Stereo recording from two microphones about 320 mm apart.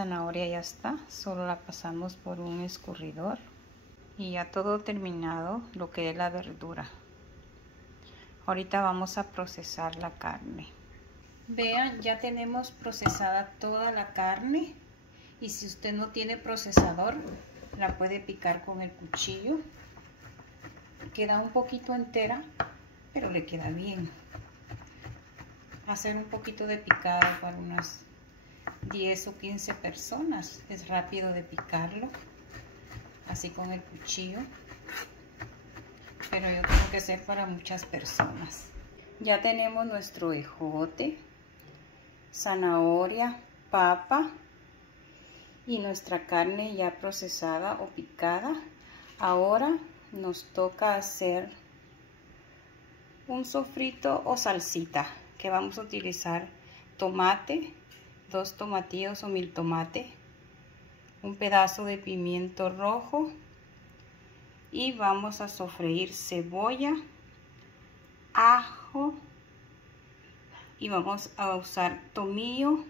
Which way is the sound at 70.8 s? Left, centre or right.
Centre.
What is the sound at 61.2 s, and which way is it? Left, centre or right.
A woman's voice, centre.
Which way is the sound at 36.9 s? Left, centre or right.
Right.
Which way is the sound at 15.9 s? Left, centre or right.
Right.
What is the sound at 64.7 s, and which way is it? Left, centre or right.
A woman's voice, centre.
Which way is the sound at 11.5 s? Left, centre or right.
Right.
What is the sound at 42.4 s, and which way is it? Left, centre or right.
A woman's voice, centre.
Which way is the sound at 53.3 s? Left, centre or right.
Centre.